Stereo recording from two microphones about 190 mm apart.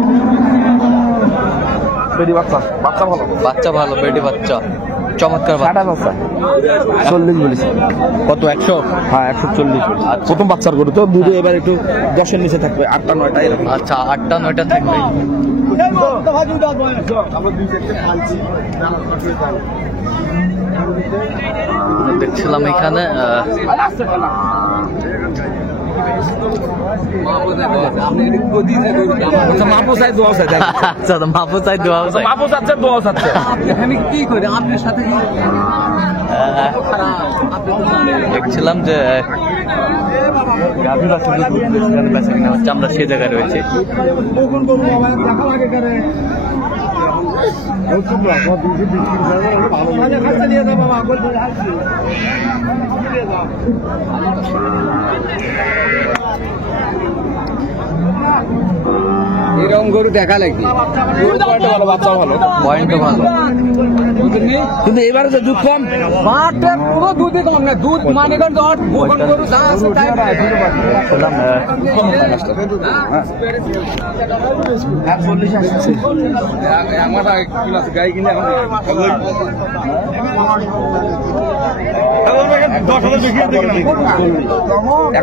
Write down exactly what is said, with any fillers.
বেটি বাচ্চা বাচ্চা ভালো বাচ্চা ভালো বেটি বাচ্চা চমৎকার বাচ্চা চল্লিশ বলেছে কত একশো হ্যাঁ একশো চল্লিশ প্রথম বাচ্চার গরু তো দুধে এবার একটু দশের নিচে থাকবে আটটা নয়টা এরকম আচ্ছা আটটা নয়টা থাকবে দেখছিলাম এখানে দেখছিলাম যে আমরা সে জায়গায় রয়েছে এরকম গরু দেখা লাগবে ভালো বাচ্চা ভালো পয়েন্ট ভালো কিন্তু এবারে যে দুধ কম পুরো দুধই কম না দুধ মানে গরু গাই কিনে দশ হাজার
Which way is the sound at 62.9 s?
55° right (ahead or behind).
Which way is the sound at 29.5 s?
55° right (ahead or behind).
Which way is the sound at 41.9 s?
15° left (ahead or behind).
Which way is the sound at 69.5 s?
55° right (ahead or behind).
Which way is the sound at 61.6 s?
35° left (ahead or behind).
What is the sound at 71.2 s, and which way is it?
A man's voice, 15° left (ahead or behind).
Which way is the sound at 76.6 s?
55° right (ahead or behind).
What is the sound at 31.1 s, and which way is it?
A man's voice, 15° left (ahead or behind).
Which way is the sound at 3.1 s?
Centre (ahead or behind).